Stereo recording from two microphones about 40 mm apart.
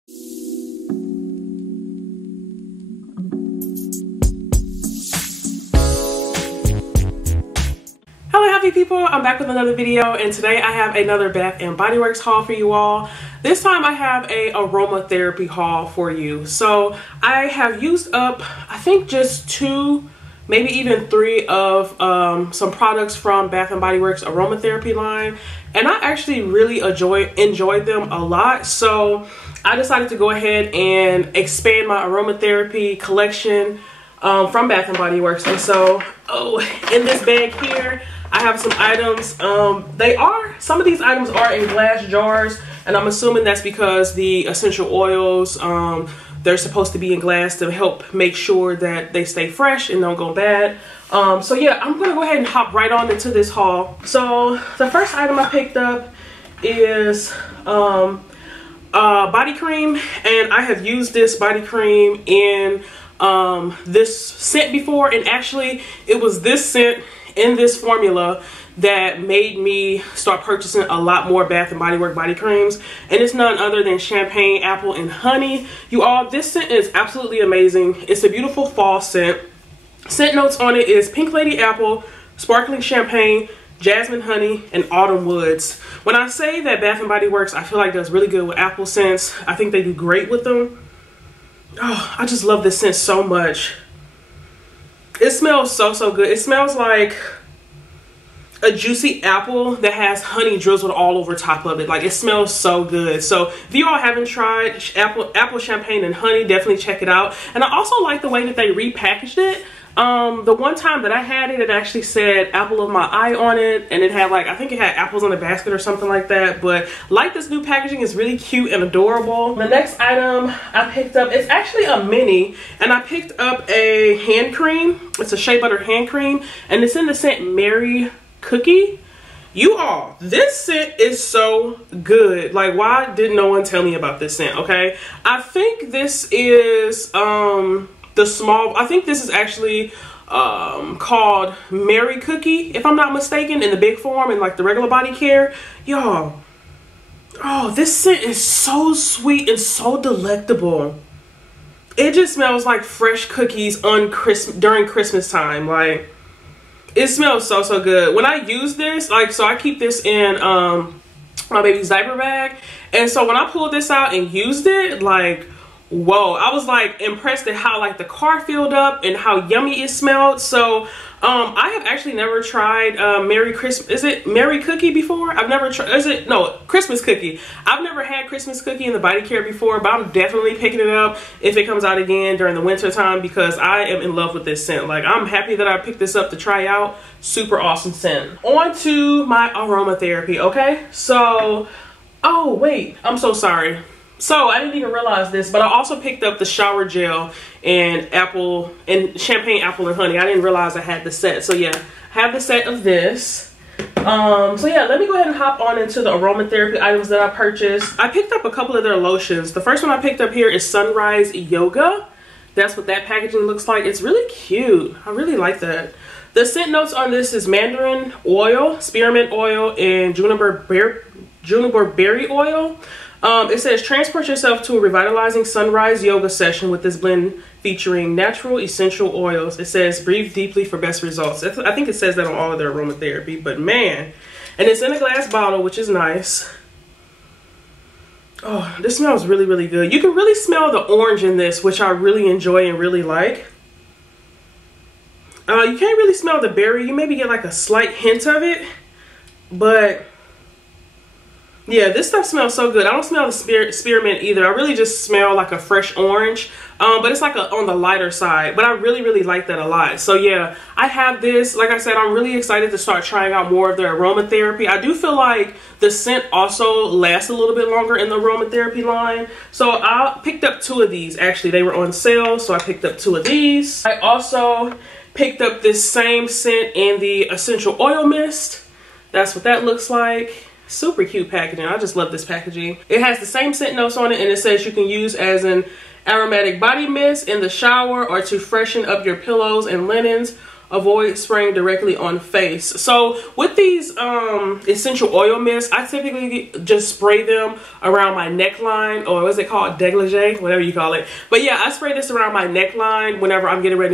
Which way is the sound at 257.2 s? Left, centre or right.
Centre.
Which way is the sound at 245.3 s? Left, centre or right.
Centre.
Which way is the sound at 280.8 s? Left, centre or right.
Centre.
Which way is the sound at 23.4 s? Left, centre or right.
Centre.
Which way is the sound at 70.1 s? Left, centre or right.
Centre.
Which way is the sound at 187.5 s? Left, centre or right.
Centre.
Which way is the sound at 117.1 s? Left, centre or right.
Centre.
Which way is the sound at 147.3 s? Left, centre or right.
Centre.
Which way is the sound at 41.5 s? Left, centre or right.
Right.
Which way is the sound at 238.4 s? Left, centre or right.
Centre.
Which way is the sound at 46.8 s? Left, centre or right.
Centre.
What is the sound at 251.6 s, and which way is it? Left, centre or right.
Speech, centre.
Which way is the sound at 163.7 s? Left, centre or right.
Centre.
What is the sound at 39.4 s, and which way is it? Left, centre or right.
Speech, centre.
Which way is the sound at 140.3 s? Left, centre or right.
Centre.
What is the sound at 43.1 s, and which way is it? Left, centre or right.
Speech, centre.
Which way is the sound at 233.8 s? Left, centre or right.
Centre.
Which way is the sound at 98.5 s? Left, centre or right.
Centre.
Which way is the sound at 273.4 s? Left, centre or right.
Centre.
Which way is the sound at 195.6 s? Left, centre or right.
Centre.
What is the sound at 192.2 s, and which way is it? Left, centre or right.
Speech, centre.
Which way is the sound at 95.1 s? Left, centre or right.
Centre.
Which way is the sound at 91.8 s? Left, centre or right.
Centre.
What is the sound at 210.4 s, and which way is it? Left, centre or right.
Speech, centre.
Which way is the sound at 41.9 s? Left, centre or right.
Centre.